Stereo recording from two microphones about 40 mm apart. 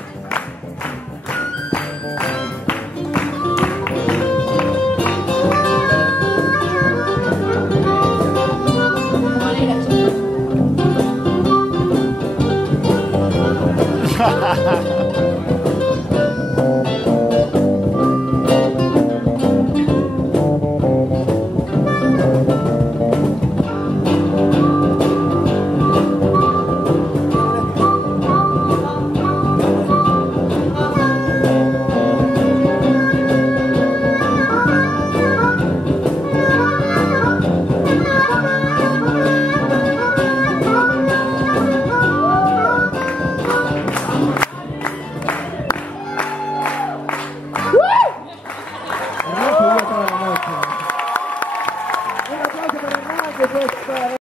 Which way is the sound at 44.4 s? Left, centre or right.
Left.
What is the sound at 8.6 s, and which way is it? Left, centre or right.
Music, centre.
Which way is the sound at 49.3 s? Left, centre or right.
Left.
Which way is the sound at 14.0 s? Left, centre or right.
Centre.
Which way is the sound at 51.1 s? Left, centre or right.
Left.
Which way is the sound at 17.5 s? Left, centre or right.
Left.